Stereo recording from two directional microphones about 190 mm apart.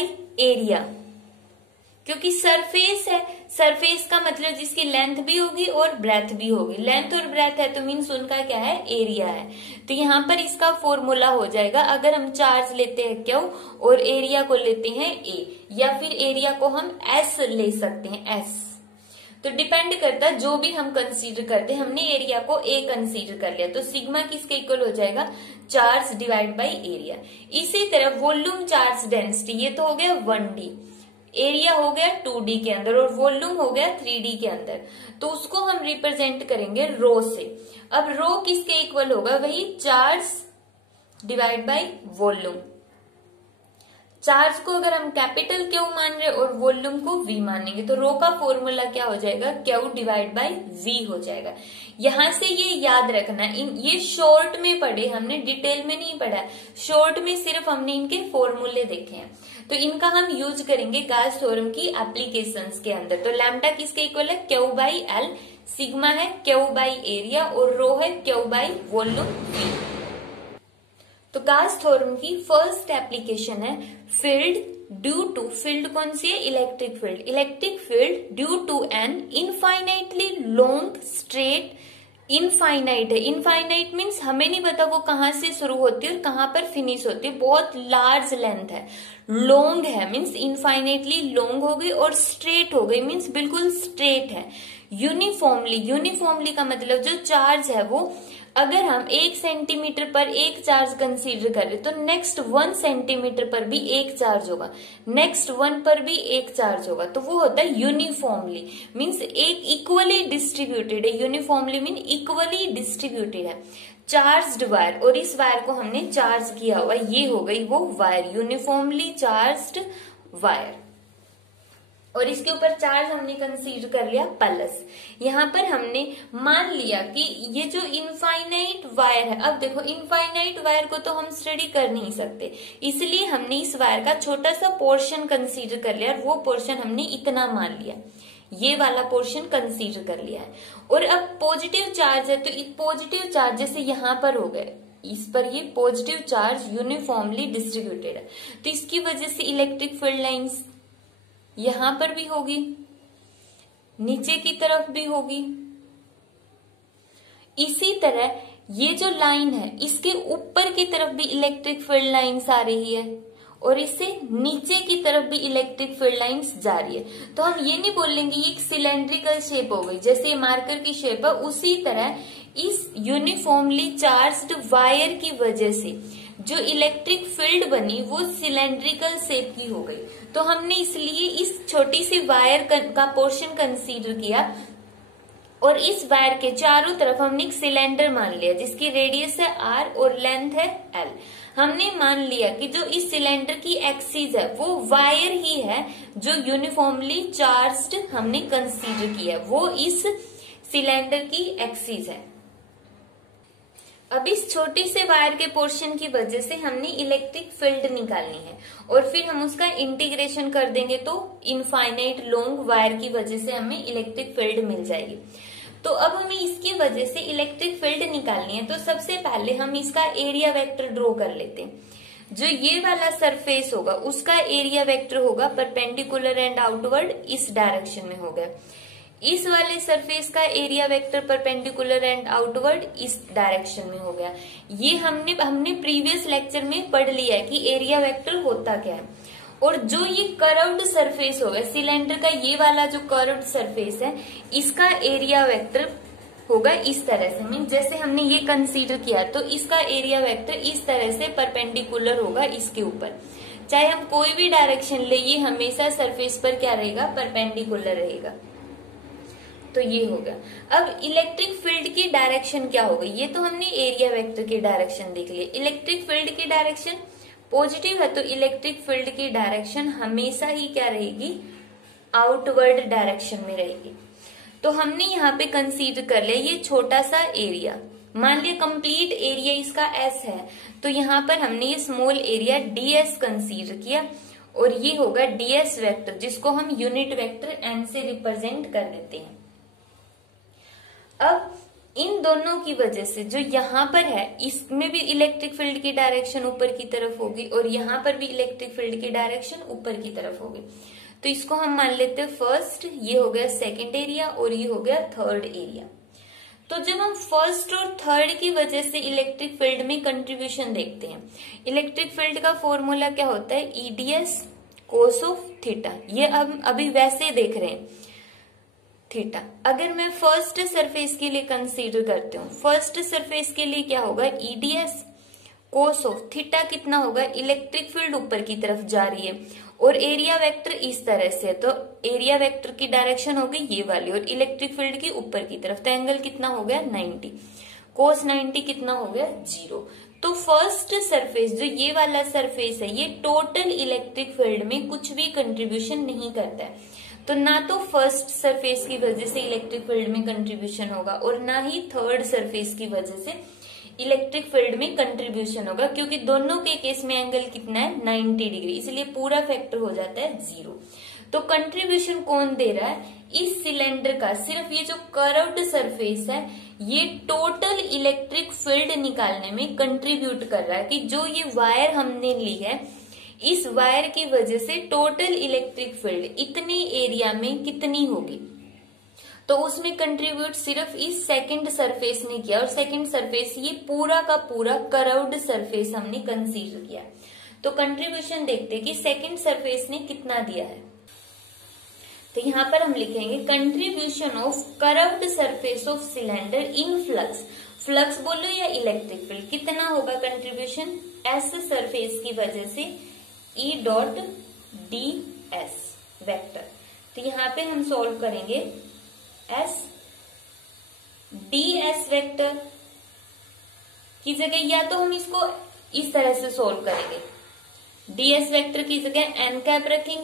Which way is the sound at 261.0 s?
30° right (ahead or behind).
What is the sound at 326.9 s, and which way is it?
A woman's voice, 45° right (ahead or behind).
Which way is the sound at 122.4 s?
40° right (ahead or behind).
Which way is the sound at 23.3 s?
30° right (ahead or behind).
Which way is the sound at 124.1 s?
35° right (ahead or behind).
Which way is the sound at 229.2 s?
45° right (ahead or behind).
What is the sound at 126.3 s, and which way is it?
A woman's voice, 25° right (ahead or behind).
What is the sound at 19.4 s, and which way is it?
A woman's voice, 25° right (ahead or behind).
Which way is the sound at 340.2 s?
35° right (ahead or behind).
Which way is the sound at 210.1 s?
45° right (ahead or behind).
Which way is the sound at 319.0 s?
35° right (ahead or behind).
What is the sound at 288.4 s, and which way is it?
A woman's voice, 40° right (ahead or behind).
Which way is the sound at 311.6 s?
40° right (ahead or behind).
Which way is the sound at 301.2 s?
45° right (ahead or behind).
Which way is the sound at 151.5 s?
30° right (ahead or behind).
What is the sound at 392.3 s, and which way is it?
A woman's voice, 35° right (ahead or behind).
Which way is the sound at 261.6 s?
40° right (ahead or behind).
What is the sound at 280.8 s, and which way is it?
A woman's voice, 45° right (ahead or behind).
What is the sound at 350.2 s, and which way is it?
A woman's voice, 35° right (ahead or behind).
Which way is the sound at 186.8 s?
30° right (ahead or behind).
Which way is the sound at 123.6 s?
25° right (ahead or behind).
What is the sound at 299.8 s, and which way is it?
A woman's voice, 25° right (ahead or behind).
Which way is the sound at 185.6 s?
35° right (ahead or behind).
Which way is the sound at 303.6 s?
45° right (ahead or behind).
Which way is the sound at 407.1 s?
35° right (ahead or behind).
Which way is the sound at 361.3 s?
40° right (ahead or behind).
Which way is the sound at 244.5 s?
50° right (ahead or behind).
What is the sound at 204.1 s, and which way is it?
A woman's voice, 45° right (ahead or behind).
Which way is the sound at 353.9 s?
30° right (ahead or behind).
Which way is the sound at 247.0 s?
30° right (ahead or behind).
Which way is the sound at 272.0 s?
50° right (ahead or behind).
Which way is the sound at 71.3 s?
30° right (ahead or behind).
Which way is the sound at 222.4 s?
45° right (ahead or behind).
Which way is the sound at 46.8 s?
20° right (ahead or behind).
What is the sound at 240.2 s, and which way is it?
A woman's voice, 25° right (ahead or behind).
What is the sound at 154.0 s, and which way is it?
A woman's voice, 30° right (ahead or behind).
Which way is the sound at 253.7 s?
35° right (ahead or behind).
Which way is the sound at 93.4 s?
40° right (ahead or behind).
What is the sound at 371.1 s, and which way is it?
A woman's voice, 35° right (ahead or behind).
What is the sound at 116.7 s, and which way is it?
A woman's voice, 40° right (ahead or behind).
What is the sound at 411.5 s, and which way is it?
A woman's voice, 35° right (ahead or behind).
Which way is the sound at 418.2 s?
30° right (ahead or behind).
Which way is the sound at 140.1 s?
35° right (ahead or behind).